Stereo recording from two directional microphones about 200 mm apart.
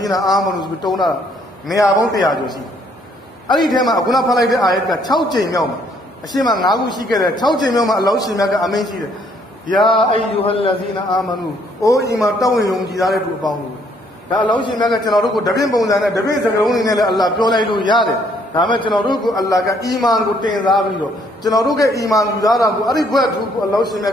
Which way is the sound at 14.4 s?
25° left (ahead or behind).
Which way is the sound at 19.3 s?
15° left (ahead or behind).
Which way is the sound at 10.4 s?
25° left (ahead or behind).